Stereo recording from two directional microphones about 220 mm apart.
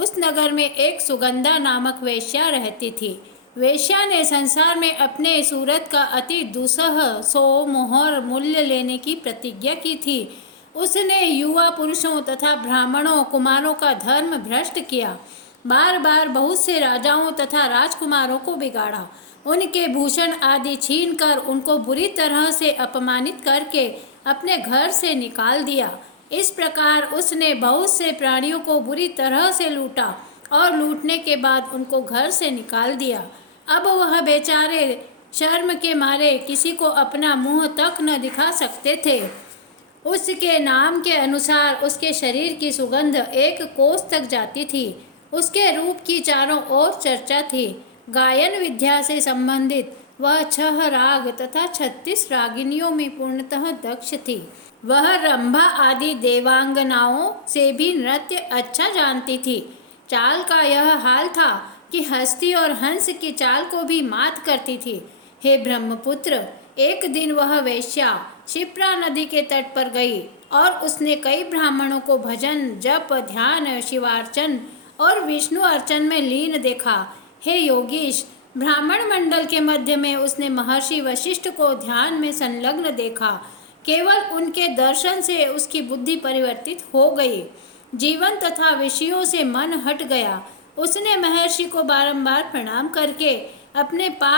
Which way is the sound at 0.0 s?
55° left (ahead or behind).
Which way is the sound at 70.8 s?
55° left (ahead or behind).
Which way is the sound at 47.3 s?
50° left (ahead or behind).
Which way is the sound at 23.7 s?
55° left (ahead or behind).